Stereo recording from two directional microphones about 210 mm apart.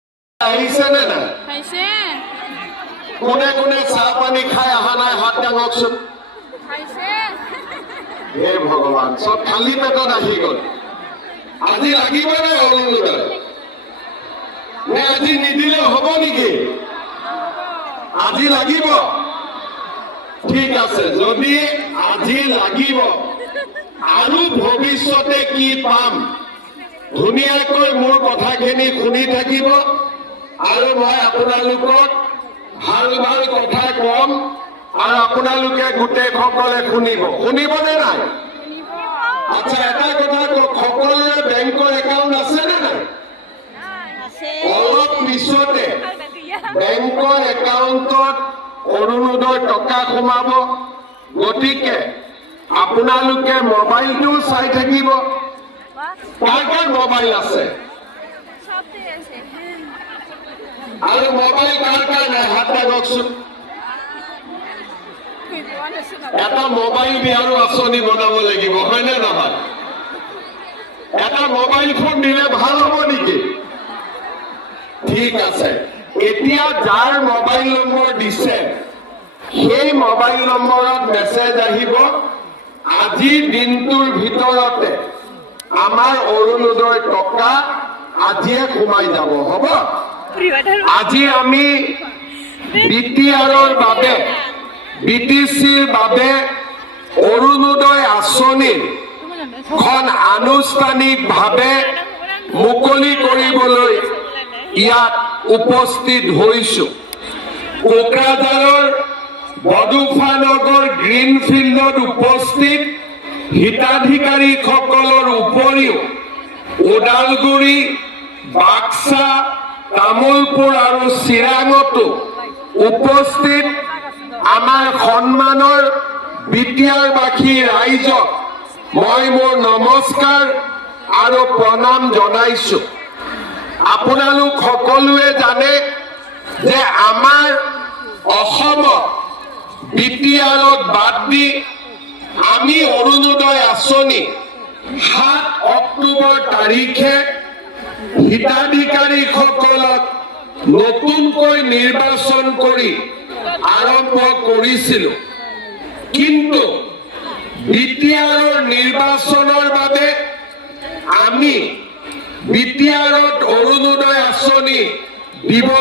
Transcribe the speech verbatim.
আহিছে নে নাই খাইছে কোনে কোনে চাহ পানী খাই অহা নাই হাত দাঙকচোন খাইছে হে ভগৱান সব খালি পেটত আহি গল আজি লাগিব নে অৰুণোদয় নে আজি নিদিলে হ'ব নেকি আজি লাগিব ঠিক আছে যদি আজি লাগিব আৰু ভৱিষ্যতে কি পাম ধুনীয়াকৈ মোৰ কথাখিনি শুনি থাকিব আৰু মই আপোনালোকক ভাল ভাল কথা কম আৰু আপোনালোকে গোটেইসকলে শুনিব শুনিবনে নাই আচ্ছা এটা কথা কওক সকলোৰে বেংকৰ একাউণ্ট আছে নে নাই অলপ পিছতে বেংকৰ একাউণ্টত অৰুণোদয় টকা সোমাব গতিকে আপোনালোকে মোবাইলটো চাই থাকিব কাৰ কাৰ মোবাইল আছে আৰু মোবাইল কাৰ কাৰ নাই হাত দাঙকচোন এটা মোবাইল বিয়াৰো আঁচনি বনাব লাগিব হয়নে নহয় এটা মোবাইল ফোন দিলে ভাল হ'ব নেকি ঠিক আছে এতিয়া যাৰ মোবাইল নম্বৰ দিছে সেই মোবাইল নম্বৰত মেছেজ আহিব আজি দিনটোৰ ভিতৰতে আমাৰ অৰুণোদয় টকা আজিয়ে সোমাই যাব হ'ব আজি আমি বিটিআৰৰ বাবে বিটিচিৰ বাবে অৰুণোদয় আঁচনিৰ খন আনুষ্ঠানিকভাৱে মুকলি কৰিবলৈ ইয়াত উপস্থিত হৈছো কোকৰাঝাৰৰ বডুফানগৰ গ্ৰীণফিল্ডত উপস্থিত হিতাধিকাৰীসকলৰ উপৰিও ওদালগুৰি বাক্সা তামুলপুৰ আৰু চিৰাঙতো উপস্থিত আমাৰ সন্মানৰ বিটিআৰবাসী ৰাইজক মই মোৰ নমস্কাৰ আৰু প্ৰণাম জনাইছো আপোনালোক সকলোৱে জানে যে আমাৰ অসমত বিটিআৰক বাদ দি আমি অৰুণোদয় আঁচনি সাত অক্টোবৰ তাৰিখে হিতাধিকাৰীসকলক নতুনকৈ নিৰ্বাচন কৰি আৰম্ভ কৰিছিলো কিন্তু বিটিআৰৰ নিৰ্বাচনৰ বাবে আমি বিটিআৰত অৰুণোদয় আঁচনি দিব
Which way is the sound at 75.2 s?
50° left (ahead or behind).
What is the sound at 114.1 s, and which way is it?
A man's voice, 30° left (ahead or behind).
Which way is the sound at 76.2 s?
30° left (ahead or behind).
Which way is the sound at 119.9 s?
25° left (ahead or behind).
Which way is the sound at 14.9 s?
50° left (ahead or behind).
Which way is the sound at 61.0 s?
50° left (ahead or behind).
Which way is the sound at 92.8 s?
20° left (ahead or behind).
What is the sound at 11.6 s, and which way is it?
A man's voice, 55° left (ahead or behind).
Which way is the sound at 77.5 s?
50° right (ahead or behind).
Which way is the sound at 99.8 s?
20° left (ahead or behind).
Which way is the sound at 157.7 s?
50° left (ahead or behind).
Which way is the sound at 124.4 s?
5° right (ahead or behind).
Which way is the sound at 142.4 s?
40° left (ahead or behind).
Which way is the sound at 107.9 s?
30° left (ahead or behind).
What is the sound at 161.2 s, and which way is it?
A man's voice, 50° left (ahead or behind).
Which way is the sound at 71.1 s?
30° left (ahead or behind).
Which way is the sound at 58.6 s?
35° right (ahead or behind).